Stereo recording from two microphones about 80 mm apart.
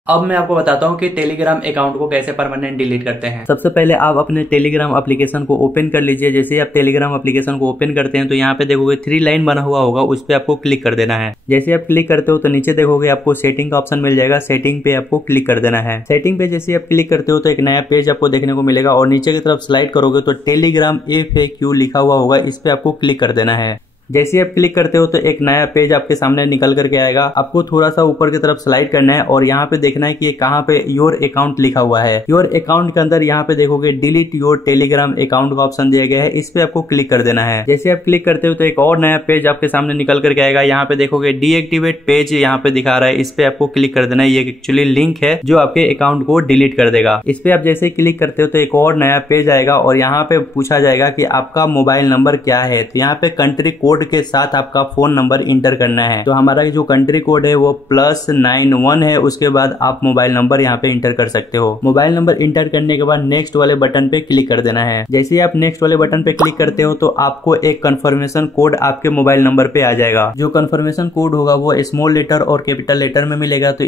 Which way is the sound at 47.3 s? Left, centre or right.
Left.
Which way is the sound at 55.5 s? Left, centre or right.
Left.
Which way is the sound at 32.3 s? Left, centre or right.
Left.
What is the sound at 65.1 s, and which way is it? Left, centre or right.
A man's voice, left.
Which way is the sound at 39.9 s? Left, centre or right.
Centre.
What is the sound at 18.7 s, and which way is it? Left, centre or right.
Speech, left.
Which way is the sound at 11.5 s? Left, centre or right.
Left.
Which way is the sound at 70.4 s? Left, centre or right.
Left.